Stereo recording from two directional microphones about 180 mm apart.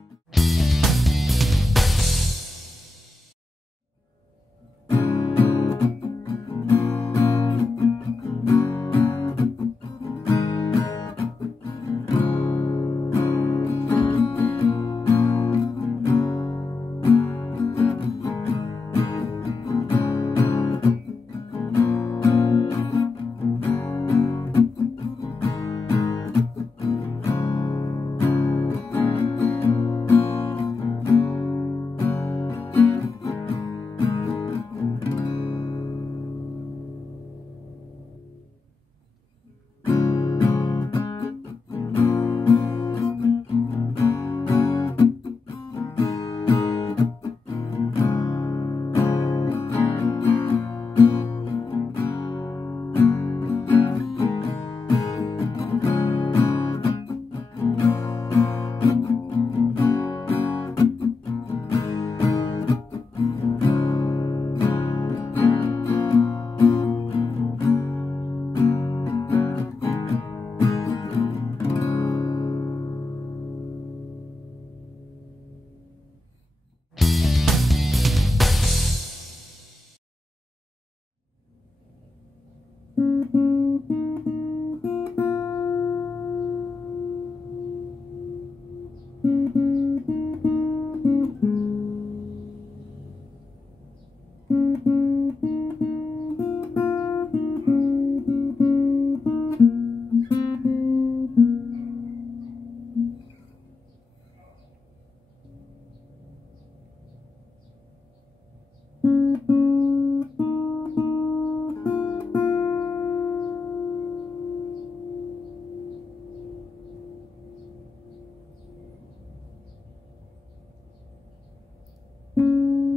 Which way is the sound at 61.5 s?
20° left (ahead or behind).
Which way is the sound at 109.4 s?
25° left (ahead or behind).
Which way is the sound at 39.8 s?
20° left (ahead or behind).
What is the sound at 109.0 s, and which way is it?
Music, 10° left (ahead or behind).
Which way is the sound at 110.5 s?
25° left (ahead or behind).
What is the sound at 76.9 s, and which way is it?
Music, centre (ahead or behind).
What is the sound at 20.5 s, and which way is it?
Guitar, 15° left (ahead or behind).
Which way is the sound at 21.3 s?
15° left (ahead or behind).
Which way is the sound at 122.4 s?
20° left (ahead or behind).